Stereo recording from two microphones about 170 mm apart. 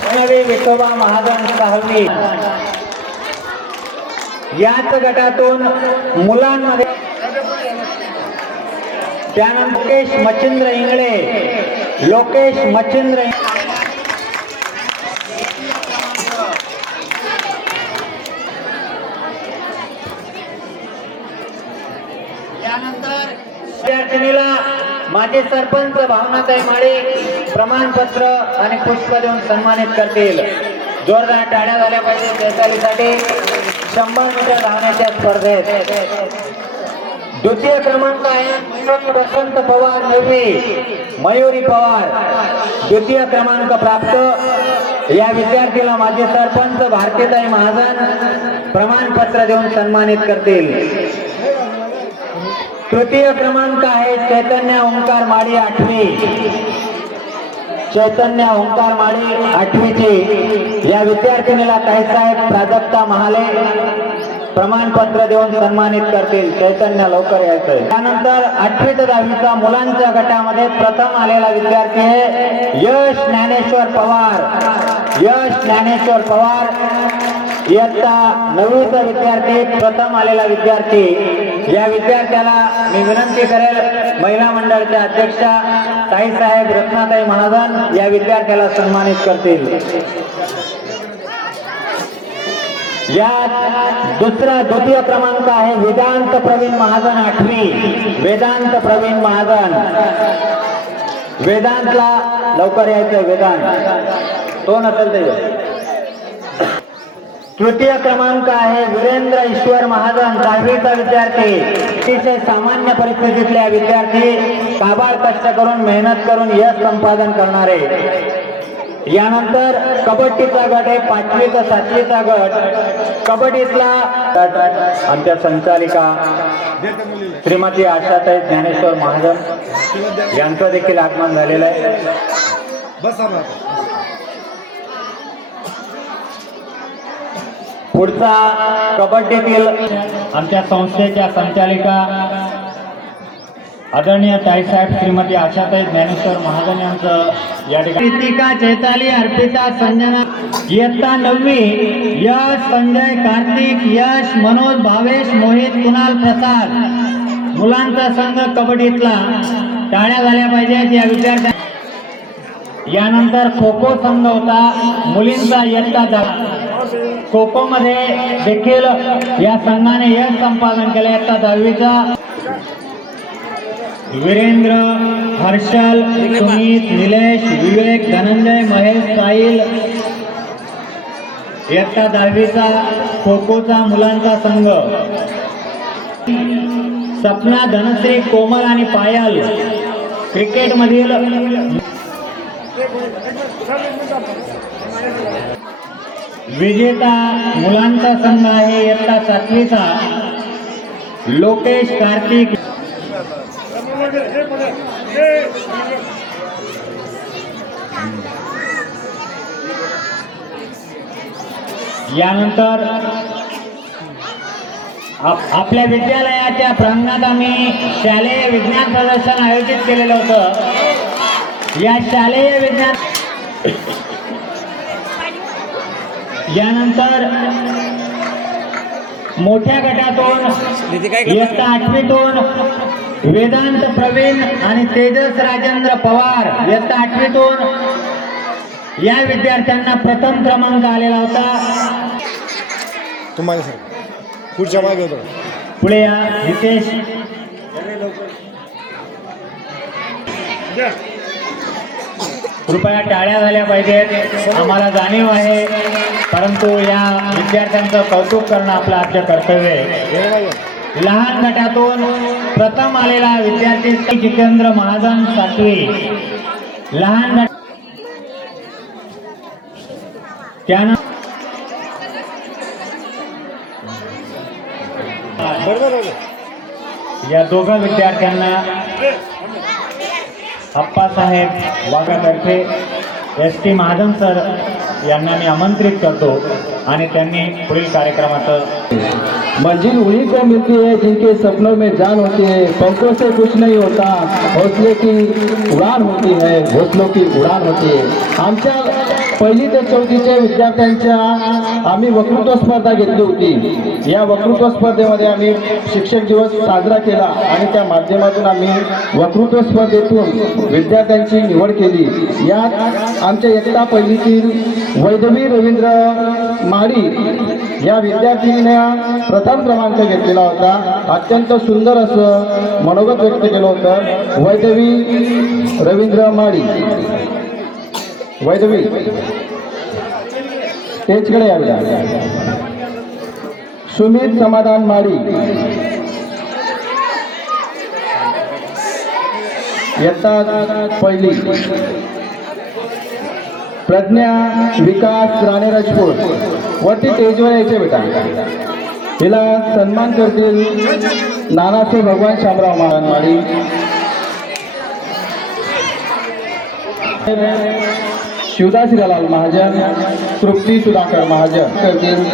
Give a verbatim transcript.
आणि विठोबा महाजन साहवी याच गटातून मुलांमध्ये त्यानंतर लोकेश मच्छिंद्र इंगळे लोकेश मच्छिंद्र यानंतर विद्यार्थिनीला माजी सरपंच भावनाताई माळी प्रमाणपत्र आणि पुष्प देऊन सन्मानित करतील। जोरदार टाळ्या झाल्या पाहिजे त्यासाठी शंभर मीटर धावण्याच्या स्पर्धेत द्वितीय क्रमांक आहे मयूरी वसंत पवार नववी मयूरी पवार द्वितीय क्रमांक प्राप्त। या विद्यार्थीला माजी सरपंच भारतीताई महाजन प्रमाणपत्र देऊन सन्मानित करतील। तृतीय क्रमांक आहे चैतन्य ओंकार माळी आठवी चैतन्य ओंकार माळी आठवीची या विद्यार्थिनीला ताईसाहेब प्राजक्ता महाले प्रमाणपत्र देऊन सन्मानित करतील। चैतन्य लवकर यायचंय। त्यानंतर आठवी ते दहावीचा मुलांच्या गटामध्ये प्रथम आलेला विद्यार्थी आहे यश ज्ञानेश्वर पवार यश ज्ञानेश्वर पवार इयत्ता नववीचा विद्यार्थी प्रथम आलेला विद्यार्थी। या विद्यार्थ्याला मी विनंती करेल महिला मंडळाच्या अध्यक्षा ताईसाहेब रत्नाताई महाजन या विद्यार्थ्याला सन्मानित करतील। यात दुसरा द्वितीय क्रमांक आहे वेदांत प्रवीण महाजन आठवी वेदांत प्रवीण महाजन वेदांतला लवकर यायचं वेदांत तो नसेल ते। तृतीय क्रमांक आहे वीरेंद्र ईश्वर महाजन दहावीचा विद्यार्थी अतिशय सामान्य परिस्थितीतल्या विद्यार्थी काबाड कष्ट करून मेहनत करून यश संपादन करणारे। यानंतर कबड्डीचा गट आहे पाचवी ते सातवीचा गट कबड्डीतला आमच्या संचालिका श्रीमती आशाताई ज्ञानेश्वर महाजन यांचं देखील आगमन झालेलं आहे। पुढचा कबड्डीतील आमच्या संस्थेच्या संचालिका आदरणीय ताईसाहेब श्रीमती आशाताई ज्ञानेश्वर महाजन यांचं या ठिकाणी रितिका चैताली अर्पिता संजना इयत्ता नववी यश संजय कार्तिक यश मनोज भावेश मोहित कुणाल प्रसाद मुलांचा संघ कबड्डीतला टाळ्या झाल्या पाहिजेत या विद्यार्थ्या। यानंतर खो खो संघ होता मुलींचा इयत्ता दहा खो खो मध्ये देखील या संघाने यश संपादन केले। इयत्ता दहावीचा वीरेंद्र हर्षल सुमित निलेश विवेक धनंजय महेश साहिल इयत्ता दहावीचा खो खोचा मुलांचा संघ सपना धनश्री कोमल आणि पायल क्रिकेट मधील विजेता मुलांचा संघ आहे इयत्ता सातवीचा लोकेश कार्तिक। यानंतर आपल्या विद्यालयाच्या प्रांगणात आम्ही शालेय विज्ञान प्रदर्शन आयोजित केलेलं होतं। या शालेय विज्ञान यानंतर मोठ्या गटातून इयत्ता आठवीतून वेदांत प्रवीण आणि तेजस राजेंद्र पवार इयत्ता आठवीतून या विद्यार्थ्यांना प्रथम क्रमांक आलेला होता। तुम्हाला सर पुढच्या मागे होतो पुढे या हितेश कृपया टाळ्या झाल्या पाहिजेत। आम्हाला जाणीव आहे परंतु या विद्यार्थ्यांचं कौतुक करणं आपलं आद्य कर्तव्य आहे। लहान गटातून प्रथम आलेला विद्यार्थी जितेंद्र महाजन सातवी लहान गट त्यानं या दोघा विद्यार्थ्यांना Appasaheb वाघातर्फे S T Mahajan sir यांना मी आमंत्रित करतो आणि त्यांनी पुढील कार्यक्रमाचं मंजिल उन्हीं को मिलती है जिनके सपनों में जान होती है, पंखों से कुछ नहीं होता, हौसले की उड़ान होती है, हौसलों की उड़ान होती है। आमच्या पहिली ते चौथीच्या विद्यार्थ्यांच्या आम्ही वक्तृत्व स्पर्धा घेतली होती। या वक्तृत्व स्पर्धेमध्ये आम्ही शिक्षक दिवस साजरा केला आणि त्या माध्यमातून आम्ही वक्तृत्व स्पर्धेतून विद्यार्थ्यांची निवड केली। यात आमच्या इयत्ता पहिलीतील वैदवी रवींद्र माडी या विद्यार्थिनीने प्रथम क्रमांक घेतलेला होता। अत्यंत सुंदर असं मनोगत व्यक्त केलं होतं। वैदवी रवींद्र माडी वैदवी स्टेजकडे यावे। सुमित समाधान माडी इयत्ता पहिली। प्रज्ञा विकास राणे राजपूत वरती स्टेजवर यायचे बेटा, हिला सन्मान करतील नानासाहेब भगवान शामराव माडी। शिवदास हिरालाल महाजन, तृप्ती सुधाकर महाजन करतील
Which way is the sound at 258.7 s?
35° left (ahead or behind).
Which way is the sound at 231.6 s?
40° left (ahead or behind).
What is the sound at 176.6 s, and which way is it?
Speech, 40° left (ahead or behind).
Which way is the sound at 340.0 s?
25° left (ahead or behind).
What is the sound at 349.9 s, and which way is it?
Speech, 30° left (ahead or behind).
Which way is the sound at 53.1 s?
35° right (ahead or behind).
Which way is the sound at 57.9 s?
30° right (ahead or behind).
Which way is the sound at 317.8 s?
25° left (ahead or behind).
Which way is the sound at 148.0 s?
50° left (ahead or behind).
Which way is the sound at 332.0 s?
45° left (ahead or behind).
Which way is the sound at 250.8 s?
90° left.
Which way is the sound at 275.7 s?
45° left (ahead or behind).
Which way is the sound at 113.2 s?
35° right (ahead or behind).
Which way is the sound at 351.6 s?
25° left (ahead or behind).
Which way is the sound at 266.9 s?
40° left (ahead or behind).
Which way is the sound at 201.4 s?
45° left (ahead or behind).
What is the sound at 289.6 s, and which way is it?
A man's voice, 30° left (ahead or behind).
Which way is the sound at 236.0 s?
55° left (ahead or behind).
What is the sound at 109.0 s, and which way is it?
A man's voice, 20° right (ahead or behind).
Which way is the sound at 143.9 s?
35° left (ahead or behind).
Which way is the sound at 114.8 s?
30° right (ahead or behind).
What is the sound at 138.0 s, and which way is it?
A man's voice, 35° right (ahead or behind).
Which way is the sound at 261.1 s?
35° left (ahead or behind).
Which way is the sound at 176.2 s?
55° left (ahead or behind).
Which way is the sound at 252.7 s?
35° left (ahead or behind).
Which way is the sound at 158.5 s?
40° left (ahead or behind).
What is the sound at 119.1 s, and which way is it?
A man's voice, 30° right (ahead or behind).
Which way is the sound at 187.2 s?
40° left (ahead or behind).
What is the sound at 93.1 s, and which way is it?
A man's voice, 30° right (ahead or behind).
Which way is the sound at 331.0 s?
25° left (ahead or behind).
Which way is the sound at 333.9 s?
25° left (ahead or behind).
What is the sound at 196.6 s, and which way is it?
A man's voice, 45° left (ahead or behind).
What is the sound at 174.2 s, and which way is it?
A man's voice, 40° left (ahead or behind).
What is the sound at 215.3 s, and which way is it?
Speech, 40° left (ahead or behind).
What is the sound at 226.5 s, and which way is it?
A man's voice, 40° left (ahead or behind).